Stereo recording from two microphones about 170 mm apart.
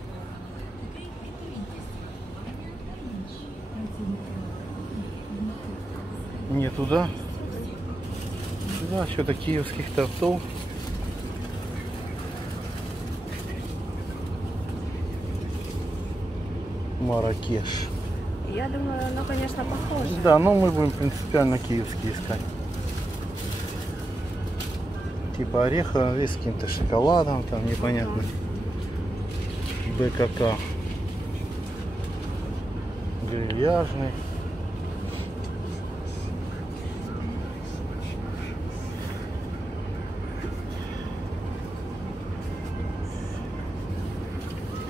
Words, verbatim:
Не туда. Да, что-то киевских тортов. Марракеш. Я думаю, оно, конечно, похоже. Да, но мы будем принципиально киевские искать. Типа ореховый с каким-то шоколадом, там непонятно. БКК. Грильяжный.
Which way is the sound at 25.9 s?
25° left (ahead or behind).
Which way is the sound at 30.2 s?
25° left (ahead or behind).